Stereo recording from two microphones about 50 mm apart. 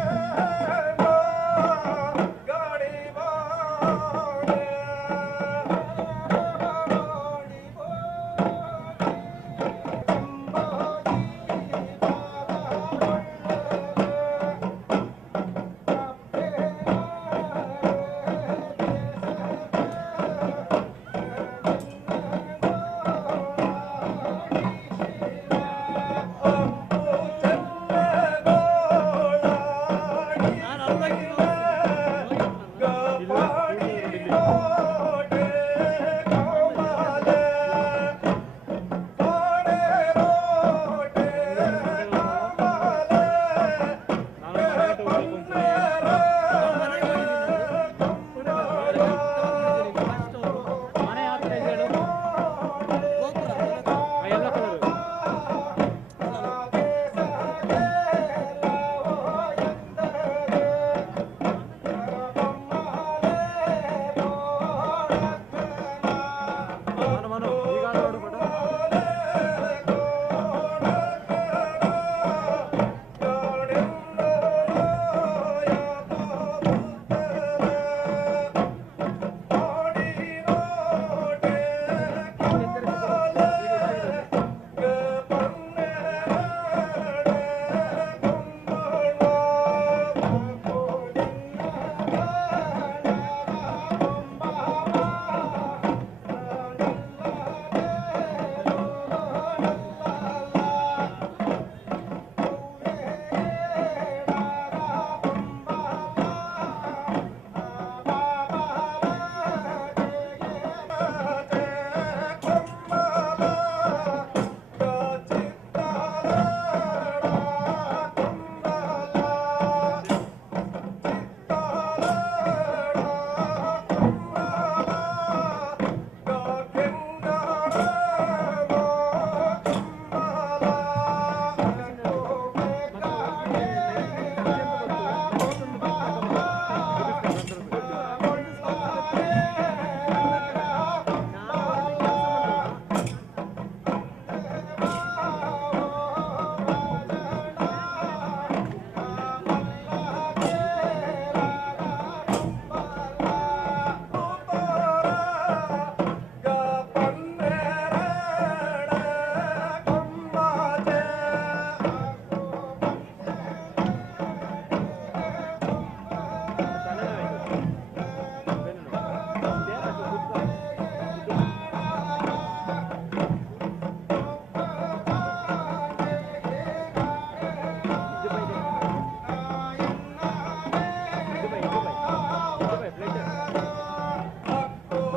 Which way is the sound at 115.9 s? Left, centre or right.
Right.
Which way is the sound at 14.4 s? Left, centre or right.
Right.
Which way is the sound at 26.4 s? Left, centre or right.
Right.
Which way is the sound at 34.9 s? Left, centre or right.
Centre.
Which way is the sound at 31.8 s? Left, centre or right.
Right.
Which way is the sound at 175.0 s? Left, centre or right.
Right.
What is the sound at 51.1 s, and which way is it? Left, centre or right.
Music, centre.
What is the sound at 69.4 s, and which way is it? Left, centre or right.
Music, right.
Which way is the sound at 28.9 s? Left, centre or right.
Right.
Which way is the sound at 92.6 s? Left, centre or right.
Right.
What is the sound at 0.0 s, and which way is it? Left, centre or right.
Music, right.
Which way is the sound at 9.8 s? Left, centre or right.
Right.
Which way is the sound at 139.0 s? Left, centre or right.
Right.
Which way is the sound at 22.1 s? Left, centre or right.
Right.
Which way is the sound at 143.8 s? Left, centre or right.
Right.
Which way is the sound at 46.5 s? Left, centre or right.
Right.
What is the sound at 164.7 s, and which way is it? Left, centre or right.
Music, right.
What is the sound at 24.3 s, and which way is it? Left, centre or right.
Music, right.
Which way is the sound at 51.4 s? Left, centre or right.
Right.